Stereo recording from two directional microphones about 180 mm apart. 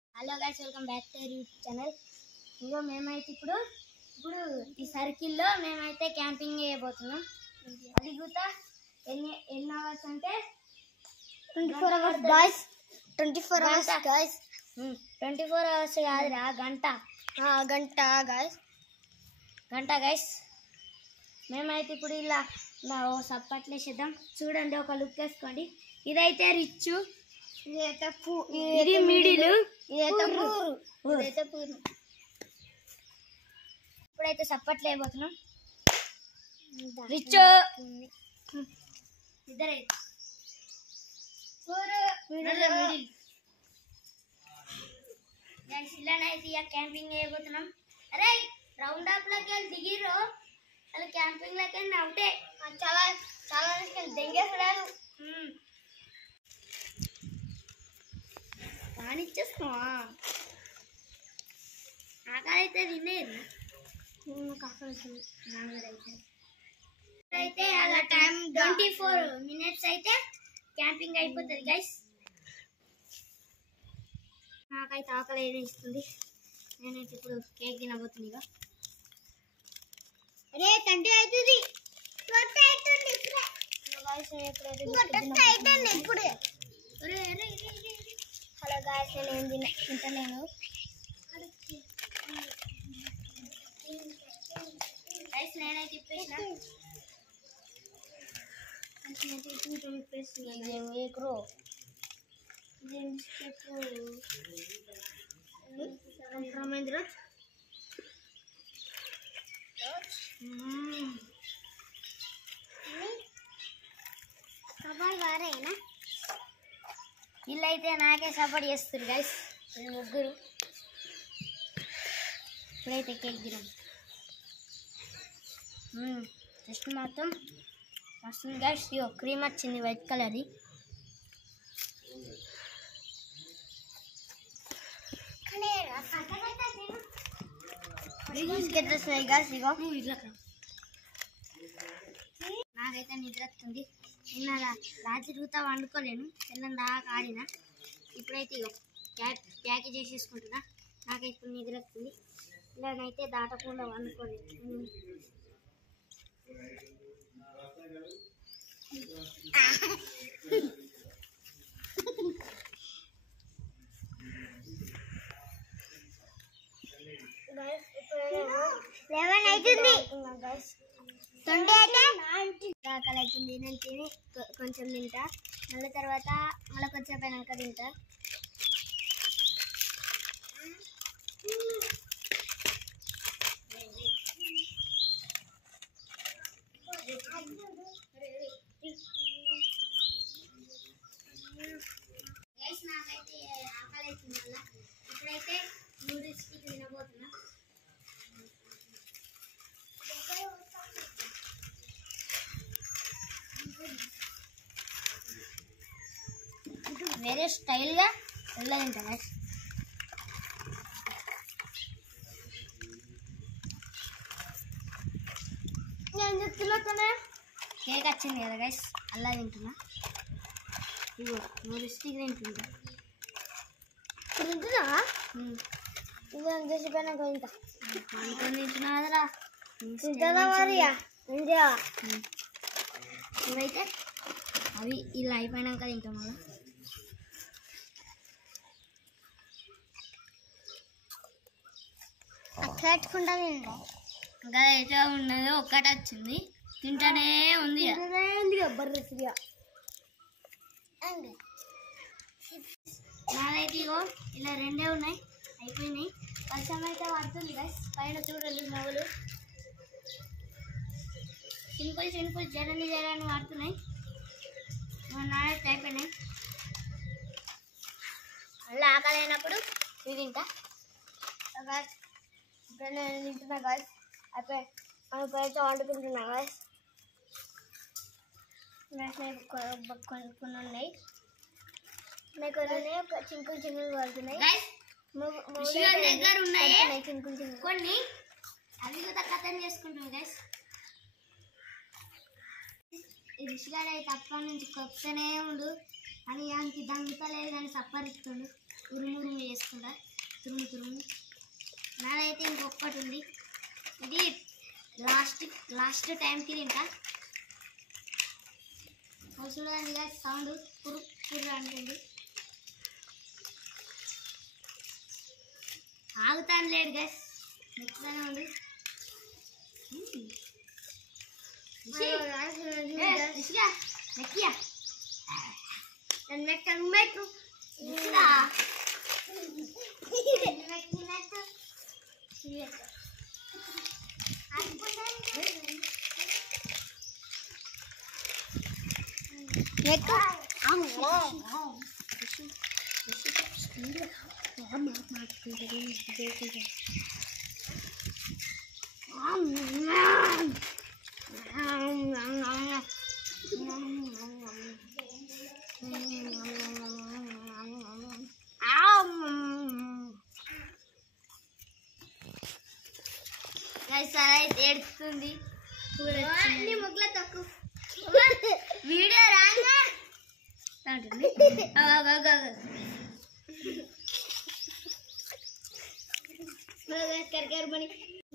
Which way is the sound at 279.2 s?
20° right (ahead or behind).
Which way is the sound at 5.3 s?
5° right (ahead or behind).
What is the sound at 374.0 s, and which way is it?
Chirp, 40° left (ahead or behind).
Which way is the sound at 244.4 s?
90° right.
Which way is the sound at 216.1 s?
30° left (ahead or behind).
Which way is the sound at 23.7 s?
45° left (ahead or behind).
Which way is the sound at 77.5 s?
35° right (ahead or behind).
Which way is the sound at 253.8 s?
10° right (ahead or behind).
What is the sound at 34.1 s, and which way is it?
A child's voice, 45° right (ahead or behind).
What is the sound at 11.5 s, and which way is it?
A child's voice, 30° left (ahead or behind).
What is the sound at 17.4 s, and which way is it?
Speech, 35° right (ahead or behind).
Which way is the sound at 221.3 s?
30° right (ahead or behind).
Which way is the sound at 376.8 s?
30° left (ahead or behind).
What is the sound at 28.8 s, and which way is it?
Speech, 50° left (ahead or behind).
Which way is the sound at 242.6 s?
25° right (ahead or behind).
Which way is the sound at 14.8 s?
Centre (ahead or behind).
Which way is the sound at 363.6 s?
25° right (ahead or behind).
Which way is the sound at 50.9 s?
45° right (ahead or behind).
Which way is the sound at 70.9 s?
5° left (ahead or behind).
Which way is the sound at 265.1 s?
35° right (ahead or behind).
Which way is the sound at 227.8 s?
75° right (ahead or behind).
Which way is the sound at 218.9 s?
30° right (ahead or behind).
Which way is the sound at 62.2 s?
70° right (ahead or behind).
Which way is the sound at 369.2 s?
25° right (ahead or behind).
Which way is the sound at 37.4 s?
70° right (ahead or behind).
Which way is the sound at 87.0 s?
70° right (ahead or behind).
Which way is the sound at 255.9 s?
35° right (ahead or behind).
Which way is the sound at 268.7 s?
70° right (ahead or behind).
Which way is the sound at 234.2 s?
25° right (ahead or behind).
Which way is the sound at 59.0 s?
60° right (ahead or behind).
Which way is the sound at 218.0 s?
45° right (ahead or behind).